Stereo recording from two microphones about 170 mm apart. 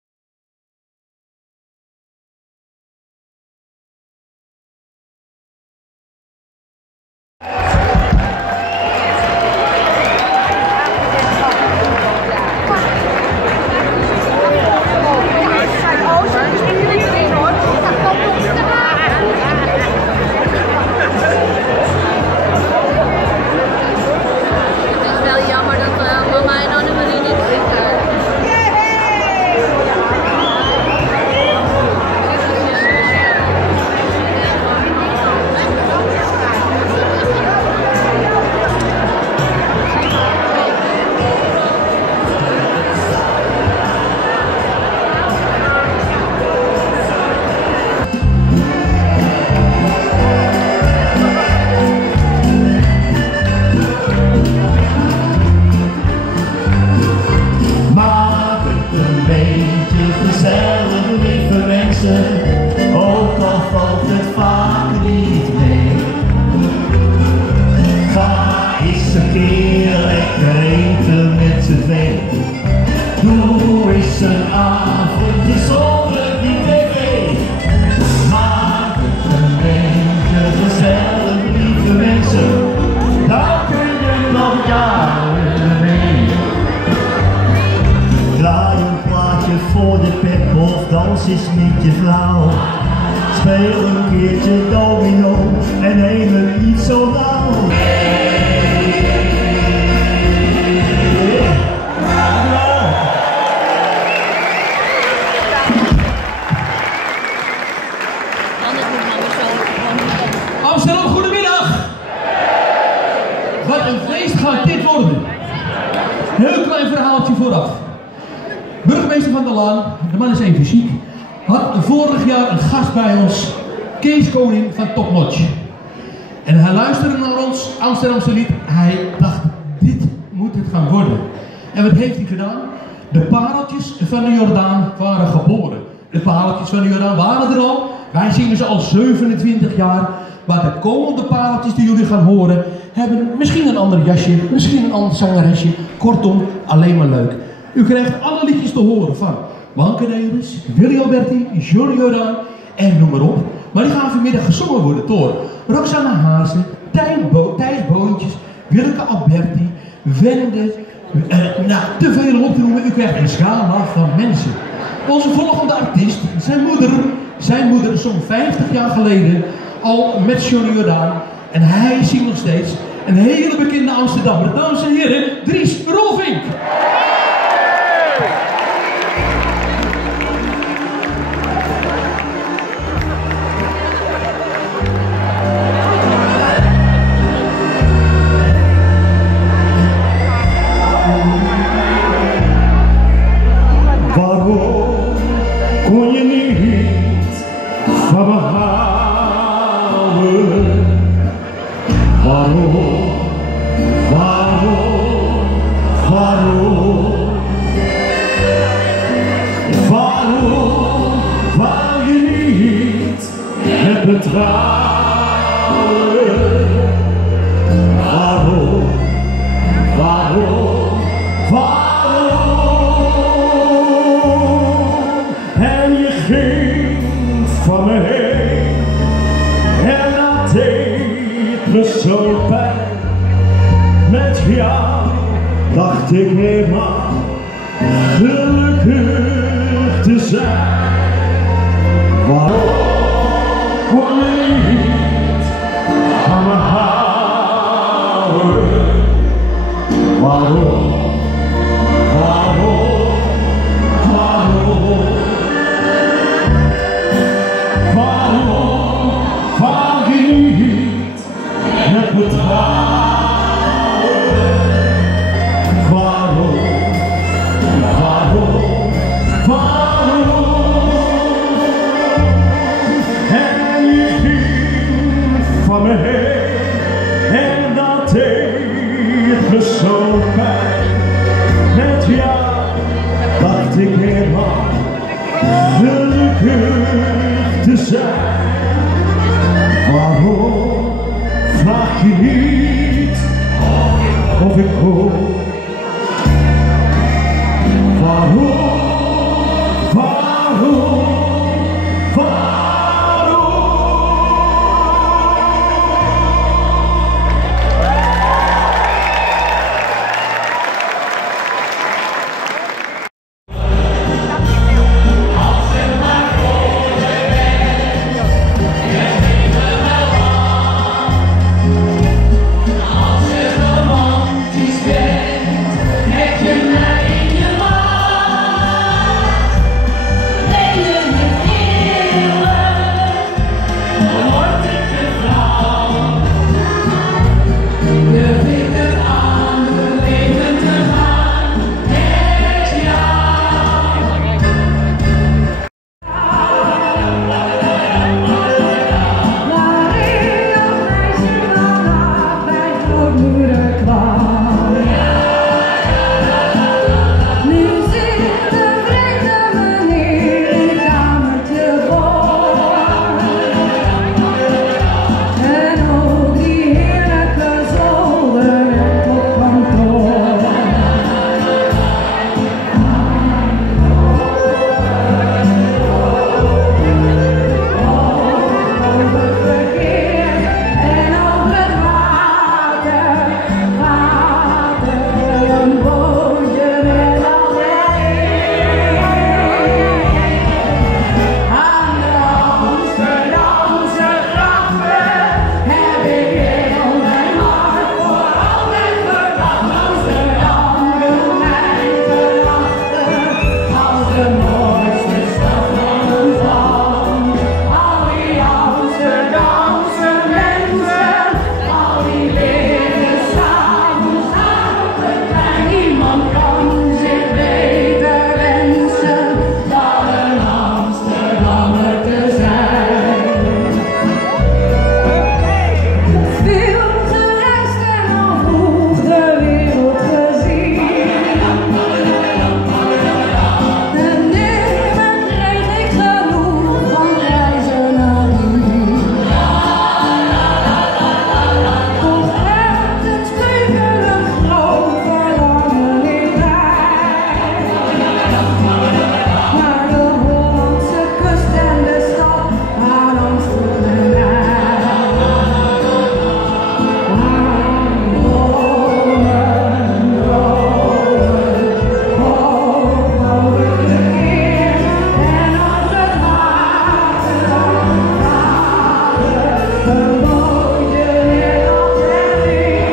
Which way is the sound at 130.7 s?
55° left (ahead or behind).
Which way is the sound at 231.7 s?
55° left (ahead or behind).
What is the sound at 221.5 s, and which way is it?
Music, 50° left (ahead or behind).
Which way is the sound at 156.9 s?
55° left (ahead or behind).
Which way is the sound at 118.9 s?
55° left (ahead or behind).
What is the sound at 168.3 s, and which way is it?
A man's voice, 55° left (ahead or behind).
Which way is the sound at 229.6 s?
50° left (ahead or behind).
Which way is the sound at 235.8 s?
55° left (ahead or behind).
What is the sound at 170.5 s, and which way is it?
A man's voice, 55° left (ahead or behind).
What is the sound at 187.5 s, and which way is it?
Music, 55° left (ahead or behind).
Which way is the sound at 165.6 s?
55° left (ahead or behind).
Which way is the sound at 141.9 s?
45° left (ahead or behind).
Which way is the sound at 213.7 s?
50° left (ahead or behind).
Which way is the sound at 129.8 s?
55° left (ahead or behind).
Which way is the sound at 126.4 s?
55° left (ahead or behind).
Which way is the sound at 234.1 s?
55° left (ahead or behind).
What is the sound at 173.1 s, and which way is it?
A man's voice, 55° left (ahead or behind).